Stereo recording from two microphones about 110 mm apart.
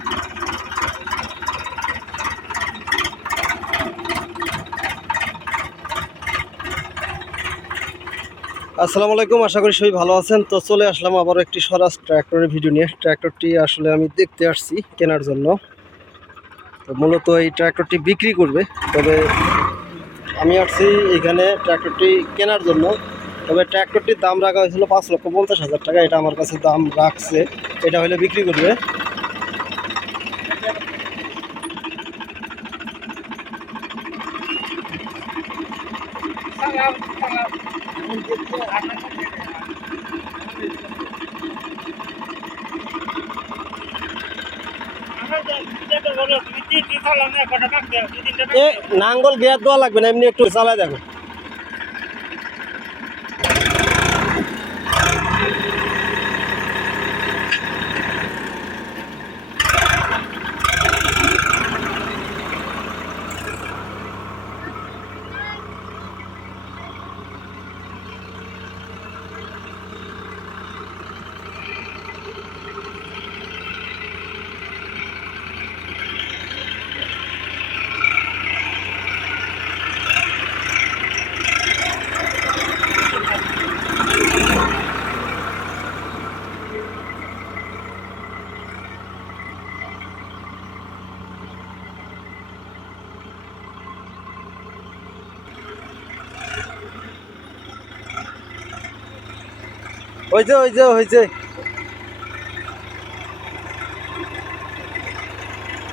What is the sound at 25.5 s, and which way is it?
Speech, 20° right (ahead or behind).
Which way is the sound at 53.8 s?
15° right (ahead or behind).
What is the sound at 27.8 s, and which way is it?
Speech, 10° right (ahead or behind).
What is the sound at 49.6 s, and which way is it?
Speech, 45° right (ahead or behind).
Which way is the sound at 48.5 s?
60° right (ahead or behind).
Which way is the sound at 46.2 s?
80° right.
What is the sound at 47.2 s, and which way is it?
Speech, 65° right (ahead or behind).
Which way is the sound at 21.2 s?
30° right (ahead or behind).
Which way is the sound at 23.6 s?
25° right (ahead or behind).